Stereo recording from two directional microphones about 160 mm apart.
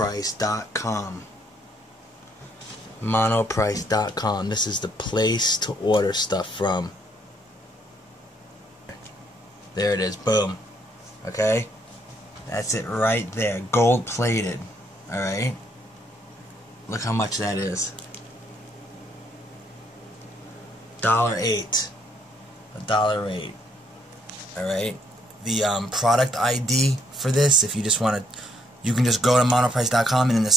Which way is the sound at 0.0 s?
25° left (ahead or behind).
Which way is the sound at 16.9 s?
20° left (ahead or behind).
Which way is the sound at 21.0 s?
15° left (ahead or behind).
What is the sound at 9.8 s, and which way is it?
Speech, 25° left (ahead or behind).